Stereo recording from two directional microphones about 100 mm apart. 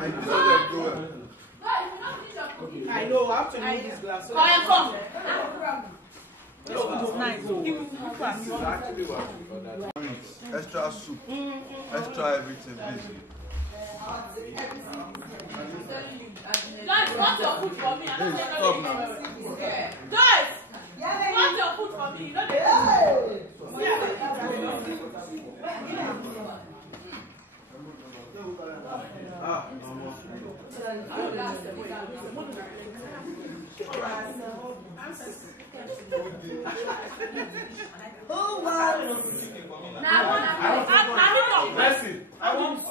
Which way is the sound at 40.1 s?
15° left (ahead or behind).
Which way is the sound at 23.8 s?
20° right (ahead or behind).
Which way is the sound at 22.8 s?
20° right (ahead or behind).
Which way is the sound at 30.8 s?
20° right (ahead or behind).